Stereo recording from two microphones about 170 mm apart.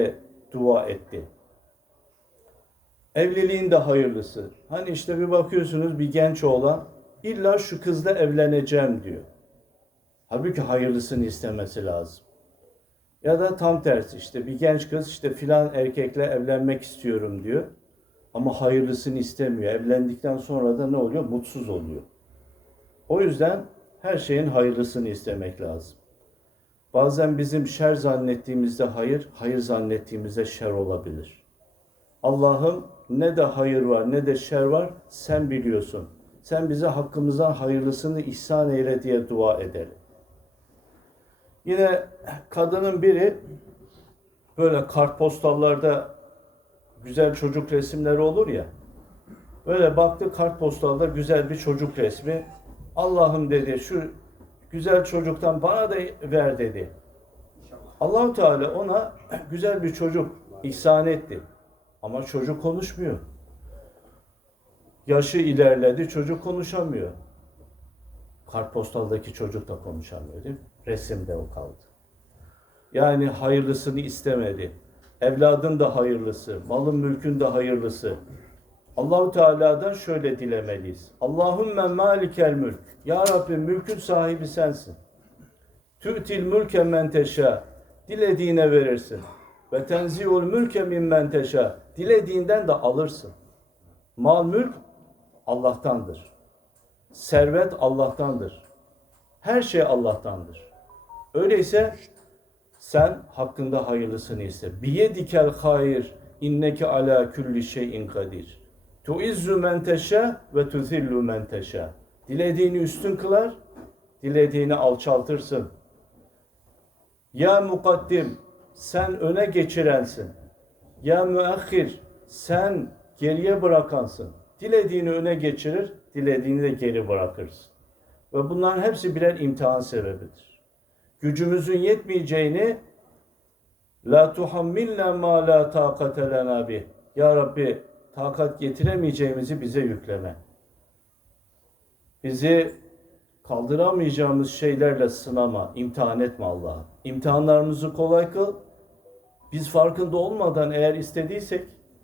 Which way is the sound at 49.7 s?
10° right (ahead or behind).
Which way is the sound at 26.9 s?
15° right (ahead or behind).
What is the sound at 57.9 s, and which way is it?
Speech, 15° right (ahead or behind).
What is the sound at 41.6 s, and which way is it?
A man's voice, 15° right (ahead or behind).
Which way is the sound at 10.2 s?
15° right (ahead or behind).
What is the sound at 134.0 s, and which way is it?
A man's voice, 15° right (ahead or behind).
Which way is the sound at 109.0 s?
10° right (ahead or behind).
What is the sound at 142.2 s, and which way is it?
A man's voice, 10° right (ahead or behind).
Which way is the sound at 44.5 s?
15° right (ahead or behind).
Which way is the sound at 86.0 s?
15° right (ahead or behind).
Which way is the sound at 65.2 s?
15° right (ahead or behind).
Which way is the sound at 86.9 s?
15° right (ahead or behind).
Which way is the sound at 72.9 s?
15° right (ahead or behind).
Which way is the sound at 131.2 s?
15° right (ahead or behind).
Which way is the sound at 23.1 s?
15° right (ahead or behind).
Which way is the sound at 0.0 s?
15° right (ahead or behind).